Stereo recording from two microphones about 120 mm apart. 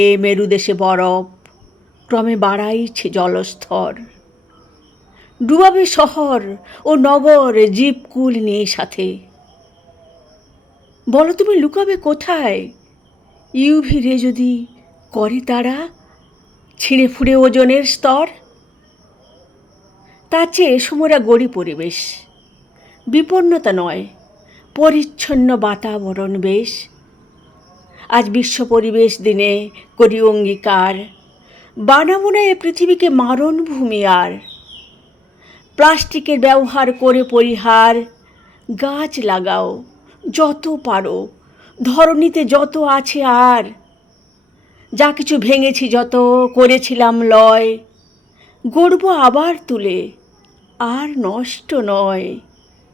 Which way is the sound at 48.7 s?
10° left (ahead or behind).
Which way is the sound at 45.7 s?
75° right (ahead or behind).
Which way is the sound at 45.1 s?
90° right.